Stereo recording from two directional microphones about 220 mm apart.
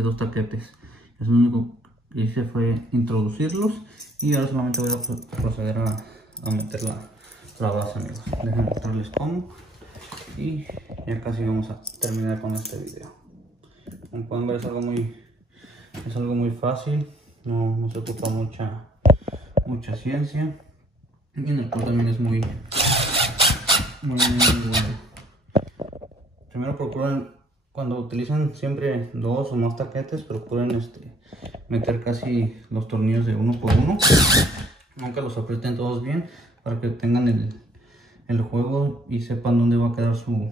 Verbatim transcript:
dos taquetes. Es lo único que hice fue introducirlos y ahora solamente voy a proceder a, a meter la, la base, amigos. Déjenme mostrarles cómo y ya casi vamos a terminar con este video. Como pueden ver, es algo muy, es algo muy fácil, no, no se ocupa mucha, mucha ciencia y en el cual también es muy, muy, muy bueno. Primero procuren, cuando utilizan siempre dos o más taquetes, procuren este, meter casi los tornillos de uno por uno. Nunca los aprieten todos bien para que tengan el, el juego y sepan dónde va a quedar su,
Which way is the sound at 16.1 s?
25° right (ahead or behind).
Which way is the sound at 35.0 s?
Centre (ahead or behind).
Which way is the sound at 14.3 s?
25° right (ahead or behind).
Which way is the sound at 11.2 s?
Centre (ahead or behind).